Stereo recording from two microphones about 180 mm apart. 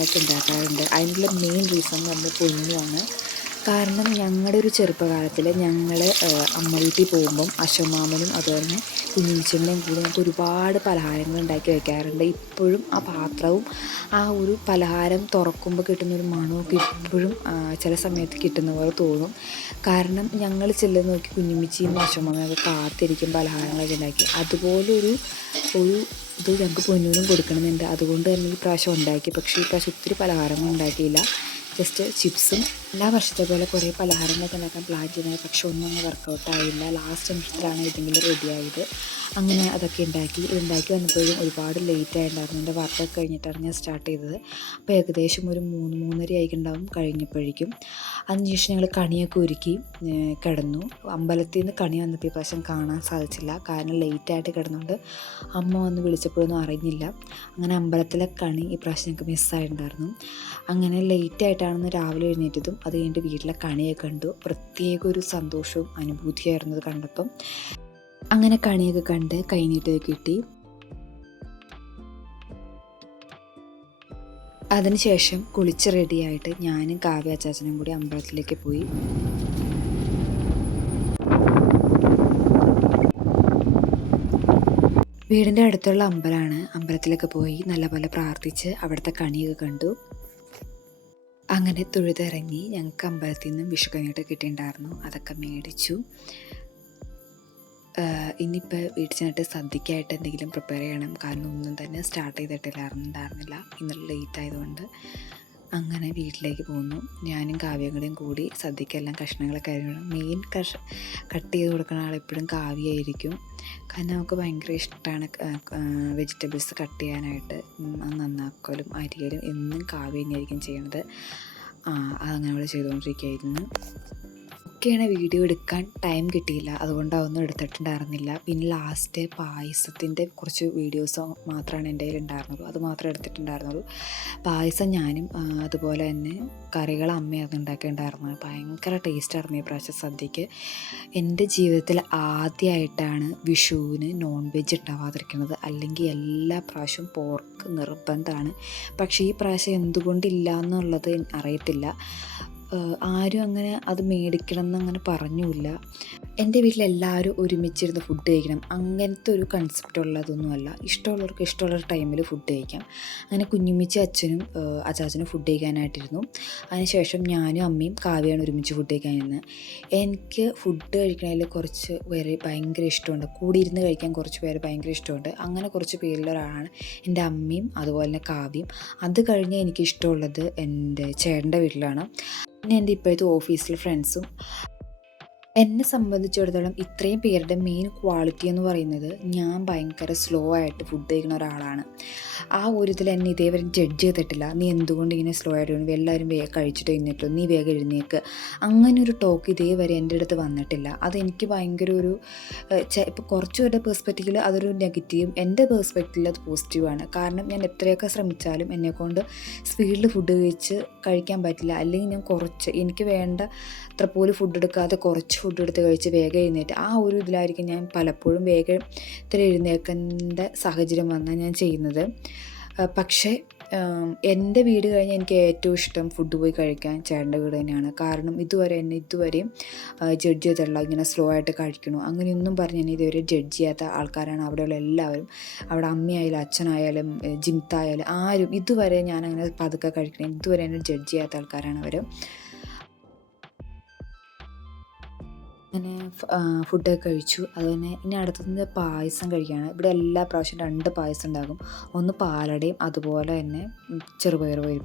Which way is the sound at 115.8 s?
50° left (ahead or behind).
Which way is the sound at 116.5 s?
45° left (ahead or behind).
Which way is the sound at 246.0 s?
40° left (ahead or behind).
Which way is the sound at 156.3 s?
50° left (ahead or behind).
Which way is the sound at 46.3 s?
40° left (ahead or behind).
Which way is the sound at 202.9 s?
45° left (ahead or behind).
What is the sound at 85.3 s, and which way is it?
Speech, 50° left (ahead or behind).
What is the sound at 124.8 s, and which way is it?
A woman's voice, 50° left (ahead or behind).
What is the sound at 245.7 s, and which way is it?
Speech, 30° left (ahead or behind).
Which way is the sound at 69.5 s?
40° left (ahead or behind).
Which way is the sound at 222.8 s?
45° left (ahead or behind).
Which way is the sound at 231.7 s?
45° left (ahead or behind).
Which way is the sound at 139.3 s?
45° left (ahead or behind).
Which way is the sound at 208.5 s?
55° left (ahead or behind).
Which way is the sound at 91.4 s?
50° left (ahead or behind).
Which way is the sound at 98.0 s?
45° left (ahead or behind).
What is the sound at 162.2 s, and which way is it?
Speech, 45° left (ahead or behind).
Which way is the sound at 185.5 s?
40° left (ahead or behind).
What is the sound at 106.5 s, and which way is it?
Speech, centre (ahead or behind).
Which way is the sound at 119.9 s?
50° left (ahead or behind).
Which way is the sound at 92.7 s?
50° left (ahead or behind).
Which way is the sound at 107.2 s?
45° left (ahead or behind).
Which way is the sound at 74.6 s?
50° left (ahead or behind).